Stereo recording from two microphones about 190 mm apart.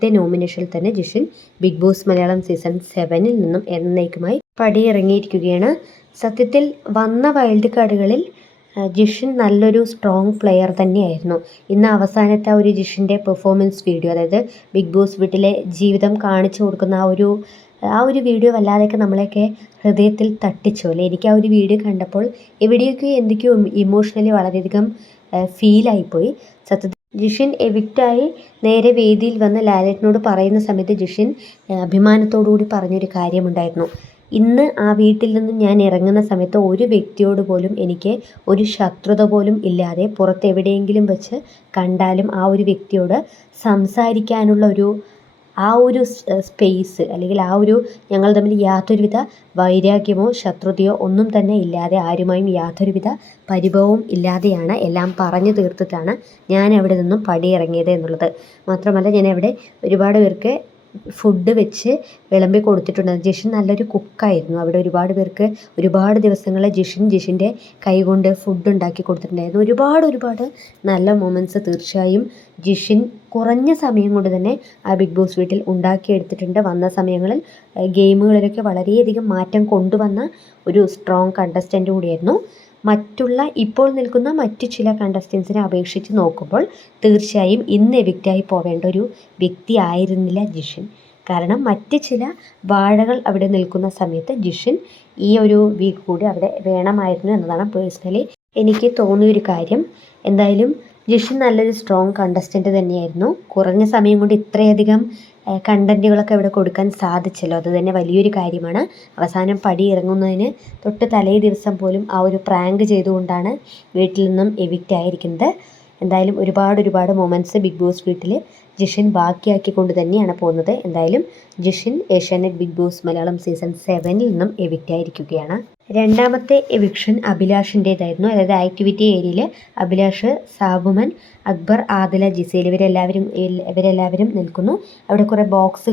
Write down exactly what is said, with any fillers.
നോമിനേഷനിൽ തന്നെ Jishin big boss Malayalam season സെവനിൽ നിന്നും എന്നേക്കുമായി പടിയിറങ്ങിയിരിക്കുകയാണ്. സത്യത്തിൽ വന്ന വൈൽഡ് കാർഡുകളിൽ ജിഷിൻ നല്ലൊരു സ്ട്രോങ് പ്ലെയർ തന്നെയായിരുന്നു. ഇന്ന് അവസാനത്തെ ആ ഒരു ജിഷിൻ്റെ പെർഫോമൻസ് വീഡിയോ, അതായത് ബിഗ് ബോസ് വീട്ടിലെ ജീവിതം കാണിച്ചു കൊടുക്കുന്ന ആ ഒരു ആ ഒരു വീഡിയോ വല്ലാതെയൊക്കെ നമ്മളെയൊക്കെ ഹൃദയത്തിൽ തട്ടിച്ചു അല്ലേ. എനിക്ക് ആ ഒരു വീഡിയോ കണ്ടപ്പോൾ എവിടെയൊക്കെ എന്തൊക്കെയോ ഇമോഷണലി വളരെയധികം ഫീലായിപ്പോയി. സത്യത്തിൽ ജിഷിൻ എവിക്റ്റായി നേരെ വേദിയിൽ വന്ന് ലാലേട്ടനോട് പറയുന്ന സമയത്ത് ജിഷിൻ അഭിമാനത്തോടുകൂടി പറഞ്ഞൊരു കാര്യമുണ്ടായിരുന്നു. ഇന്ന് ആ വീട്ടിൽ നിന്നും ഞാൻ ഇറങ്ങുന്ന സമയത്ത് ഒരു വ്യക്തിയോട് പോലും എനിക്ക് ഒരു ശത്രുത പോലും ഇല്ലാതെ പുറത്തെവിടെയെങ്കിലും വെച്ച് കണ്ടാലും ആ ഒരു വ്യക്തിയോട് സംസാരിക്കാനുള്ള ഒരു ആ ഒരു സ്പേസ് അല്ലെങ്കിൽ ആ ഒരു ഞങ്ങൾ തമ്മിൽ യാതൊരുവിധ വൈരാഗ്യമോ ശത്രുതയോ ഒന്നും തന്നെ ഇല്ലാതെ ആരുമായും യാതൊരുവിധ പരിഭവവും ഇല്ലാതെയാണ് എല്ലാം പറഞ്ഞു തീർത്തിട്ടാണ് ഞാൻ അവിടെ നിന്നും പടിയിറങ്ങിയത് എന്നുള്ളത്. മാത്രമല്ല ഞാൻ അവിടെ ഒരുപാട് പേർക്ക് ഫുഡ് വെച്ച് വിളമ്പി കൊടുത്തിട്ടുണ്ട്. ജിഷിൻ നല്ലൊരു കുക്കായിരുന്നു. അവിടെ ഒരുപാട് പേർക്ക് ഒരുപാട് ദിവസങ്ങളിൽ ജിഷിൻ ജിഷിൻ്റെ കൈകൊണ്ട് ഫുഡ് ഉണ്ടാക്കി കൊടുത്തിട്ടുണ്ടായിരുന്നു. ഒരുപാട് ഒരുപാട് നല്ല മൊമെൻറ്റ്സ് തീർച്ചയായും ജിഷിൻ കുറഞ്ഞ സമയം കൊണ്ട് തന്നെ ആ ബിഗ് ബോസ് വീട്ടിൽ ഉണ്ടാക്കിയെടുത്തിട്ടുണ്ട്. വന്ന സമയങ്ങളിൽ ഗെയിമുകളിലൊക്കെ വളരെയധികം മാറ്റം കൊണ്ടുവന്ന ഒരു സ്ട്രോങ് കണ്ടസ്റ്റൻ്റ് കൂടിയായിരുന്നു. മറ്റുള്ള ഇപ്പോൾ നിൽക്കുന്ന മറ്റു ചില കണ്ടസ്റ്റൻസിനെ അപേക്ഷിച്ച് നോക്കുമ്പോൾ തീർച്ചയായും ഇന്ന് എവിക്റ്റായി പോവേണ്ട ഒരു വ്യക്തി ആയിരുന്നില്ല ജിഷിൻ. കാരണം മറ്റ് ചില വാഴകൾ അവിടെ നിൽക്കുന്ന സമയത്ത് ജിഷിൻ ഈ ഒരു വീക്ക് കൂടി അവിടെ വേണമായിരുന്നു എന്നതാണ് പേഴ്സണലി എനിക്ക് തോന്നിയൊരു കാര്യം. എന്തായാലും ജിഷിൻ നല്ലൊരു സ്ട്രോങ് കണ്ടസ്റ്റൻ്റ് തന്നെയായിരുന്നു. കുറഞ്ഞ സമയം കൊണ്ട് ഇത്രയധികം കണ്ടൻറ്റുകളൊക്കെ ഇവിടെ കൊടുക്കാൻ സാധിച്ചല്ലോ, അത് തന്നെ വലിയൊരു കാര്യമാണ്. അവസാനം പടി ഇറങ്ങുന്നതിന് തൊട്ട് തലേ ദിവസം പോലും ആ ഒരു പ്രാങ്ക് ചെയ്തുകൊണ്ടാണ് വീട്ടിൽ നിന്നും എവിക്റ്റ് ആയിരിക്കുന്നത്. എന്തായാലും ഒരുപാട് ഒരുപാട് മൊമെൻറ്റ്സ് ബിഗ് ബോസ് വീട്ടിൽ ജിഷിൻ ബാക്കിയാക്കിക്കൊണ്ട് തന്നെയാണ് പോകുന്നത്. എന്തായാലും Jishin Asianet big boss Malayalam season സെവനിൽ നിന്നും എവിക്റ്റ് ആയിരിക്കുകയാണ്. രണ്ടാമത്തെ എവിക്ഷൻ അഭിലാഷിൻ്റേതായിരുന്നു. അതായത് ആക്ടിവിറ്റി ഏരിയയിൽ അഭിലാഷ്, സാബുമൻ, അക്ബർ, ആദില, ജിസേൽ ഇവരെല്ലാവരും ഇവരെല്ലാവരും നിൽക്കുന്നു. അവിടെ കുറേ ബോക്സ്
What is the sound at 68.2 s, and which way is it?
A woman's voice, 5° right (ahead or behind).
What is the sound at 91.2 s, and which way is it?
A woman's voice, 5° left (ahead or behind).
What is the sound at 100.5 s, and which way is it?
A woman's voice, 10° right (ahead or behind).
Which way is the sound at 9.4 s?
Centre (ahead or behind).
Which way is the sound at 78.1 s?
5° left (ahead or behind).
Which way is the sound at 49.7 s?
35° left (ahead or behind).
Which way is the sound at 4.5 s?
10° left (ahead or behind).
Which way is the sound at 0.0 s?
10° right (ahead or behind).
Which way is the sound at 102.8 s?
35° left (ahead or behind).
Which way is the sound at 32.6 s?
20° right (ahead or behind).